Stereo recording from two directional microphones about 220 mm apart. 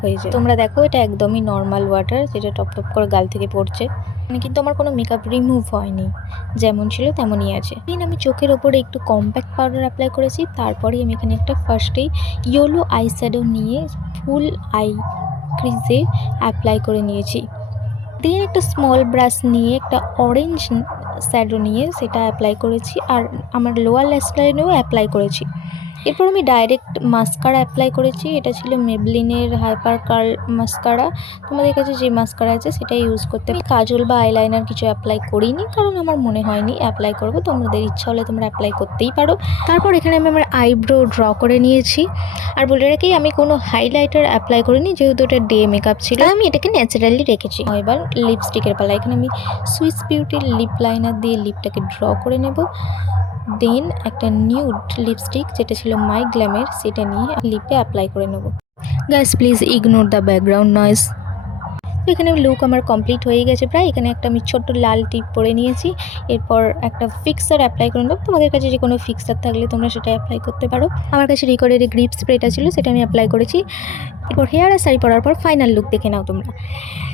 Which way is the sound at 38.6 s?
25° left (ahead or behind).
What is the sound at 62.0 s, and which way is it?
Speech, 30° left (ahead or behind).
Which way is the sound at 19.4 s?
30° left (ahead or behind).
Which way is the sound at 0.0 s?
30° left (ahead or behind).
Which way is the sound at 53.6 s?
25° left (ahead or behind).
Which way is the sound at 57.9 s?
25° left (ahead or behind).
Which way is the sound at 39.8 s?
40° left (ahead or behind).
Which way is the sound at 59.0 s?
45° left (ahead or behind).